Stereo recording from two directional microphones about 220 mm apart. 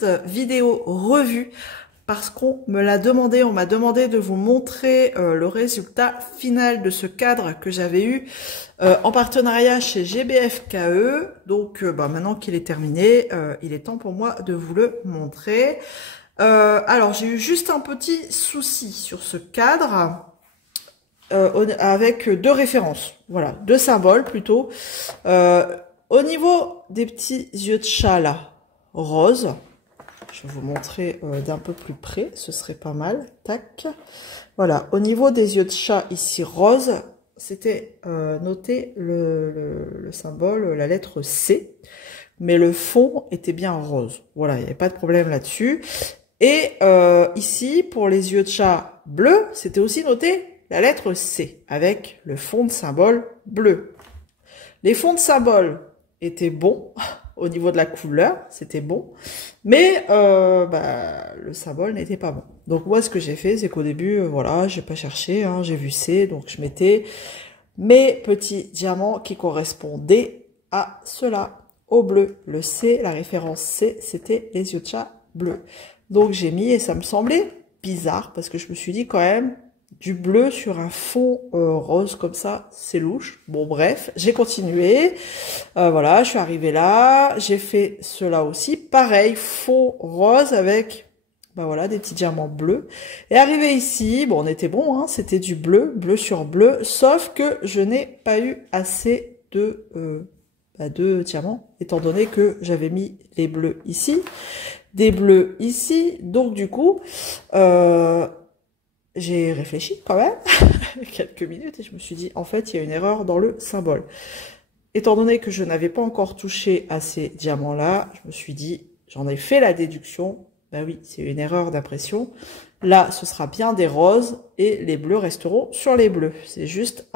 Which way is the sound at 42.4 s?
35° left (ahead or behind).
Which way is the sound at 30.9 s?
30° left (ahead or behind).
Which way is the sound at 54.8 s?
35° left (ahead or behind).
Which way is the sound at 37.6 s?
45° left (ahead or behind).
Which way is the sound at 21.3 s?
30° left (ahead or behind).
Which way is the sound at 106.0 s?
25° left (ahead or behind).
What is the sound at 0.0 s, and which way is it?
A man's voice, 45° left (ahead or behind).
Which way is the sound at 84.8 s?
30° left (ahead or behind).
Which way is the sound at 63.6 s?
30° left (ahead or behind).